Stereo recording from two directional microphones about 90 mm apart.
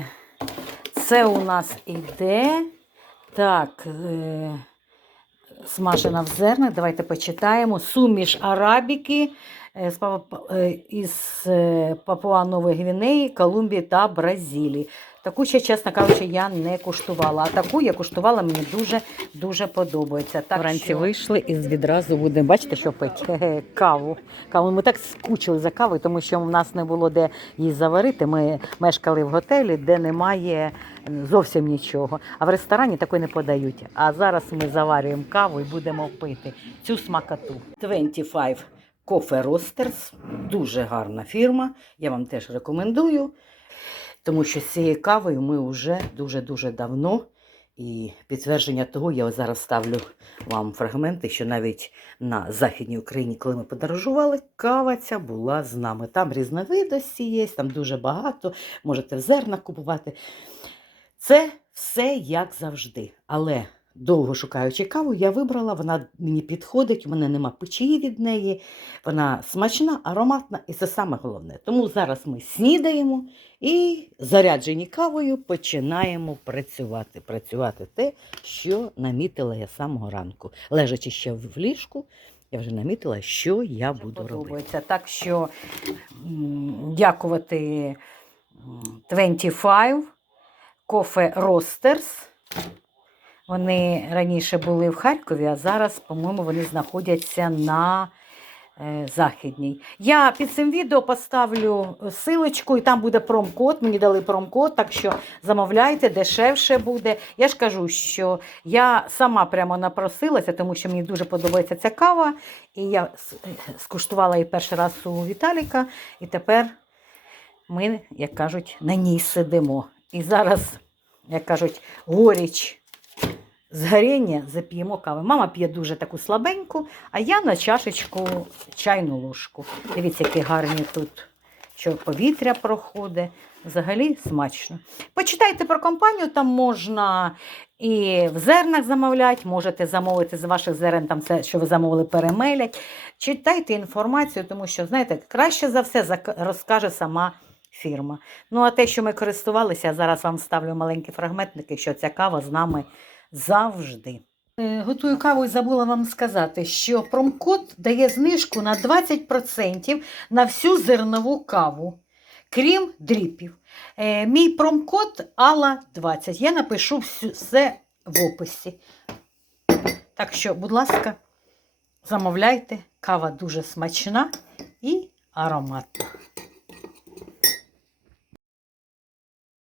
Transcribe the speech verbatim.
Це у нас іде, так, е, смажена в зернах, давайте почитаємо. Суміш арабіки е, е, із е, Папуа-Нової Гвінеї, Колумбії та Бразилії. Таку ще, чесно кажучи, я не куштувала. А таку я куштувала, мені дуже-дуже подобається. Так, вранці що... вийшли і відразу будемо, бачите, що пить? Каву. Каву. Ми так скучили за кавою, тому що в нас не було де її заварити. Ми мешкали в готелі, де немає зовсім нічого. А в ресторані такої не подають. А зараз ми заварюємо каву і будемо пити цю смакоту. двадцять п'ять Coffee Roasters. Дуже гарна фірма. Я вам теж рекомендую. Тому що з цією кавою ми вже дуже-дуже давно, і підтвердження того, я зараз ставлю вам фрагменти, що навіть на Західній Україні, коли ми подорожували, кава ця була з нами. Там різновидності є, там дуже багато, можете в зернах купувати. Це все як завжди, але довго шукаючи каву, я вибрала, вона мені підходить, у мене нема печії від неї, вона смачна, ароматна і це саме головне. Тому зараз ми снідаємо і заряджені кавою починаємо працювати. Працювати те, що намітила я з самого ранку. Лежачи ще в ліжку, я вже намітила, що я буду робити. Так що дякувати двадцять п'ять Coffee Roasters. Вони раніше були в Харкові, а зараз, по-моєму, вони знаходяться на е, Західній. Я під цим відео поставлю силочку, і там буде промокод. Мені дали промокод, так що замовляйте, дешевше буде. Я ж кажу, що я сама прямо напросилася, тому що мені дуже подобається ця кава. І я скуштувала її перший раз у Віталіка, і тепер ми, як кажуть, на ній сидимо. І зараз, як кажуть, горіч з горіння зап'ємо кави. Мама п'є дуже таку слабеньку, а я на чашечку чайну ложку. Дивіться, які гарні тут, що повітря проходить. Взагалі смачно. Почитайте про компанію, там можна і в зернах замовляти, можете замовити з ваших зерен, там це, що ви замовили, перемелять. Читайте інформацію, тому що, знаєте, краще за все розкаже сама фірма. Ну, а те, що ми користувалися, я зараз вам ставлю маленькі фрагментники, що ця кава з нами завжди. Готую каву і забула вам сказати, що промокод дає знижку на двадцять відсотків на всю зернову каву, крім дріпів. Мій промокод Алла двадцять. Я напишу все в описі. Так що, будь ласка, замовляйте. Кава дуже смачна і ароматна.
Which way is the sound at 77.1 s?
40° left (ahead or behind).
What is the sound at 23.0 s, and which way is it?
A woman's voice, 45° left (ahead or behind).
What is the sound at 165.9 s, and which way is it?
Speech, 25° left (ahead or behind).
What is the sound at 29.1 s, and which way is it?
A woman's voice, 40° left (ahead or behind).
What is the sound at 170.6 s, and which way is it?
Speech, 30° left (ahead or behind).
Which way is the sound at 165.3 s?
45° left (ahead or behind).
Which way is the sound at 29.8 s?
20° left (ahead or behind).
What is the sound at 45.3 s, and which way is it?
Speech, 45° left (ahead or behind).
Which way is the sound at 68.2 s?
45° left (ahead or behind).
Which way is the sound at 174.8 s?
25° left (ahead or behind).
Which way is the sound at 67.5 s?
90° left.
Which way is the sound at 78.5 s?
65° left (ahead or behind).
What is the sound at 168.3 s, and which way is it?
Speech, 25° left (ahead or behind).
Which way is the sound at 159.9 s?
25° left (ahead or behind).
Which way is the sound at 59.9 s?
55° left (ahead or behind).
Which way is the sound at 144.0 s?
40° left (ahead or behind).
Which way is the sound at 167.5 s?
25° left (ahead or behind).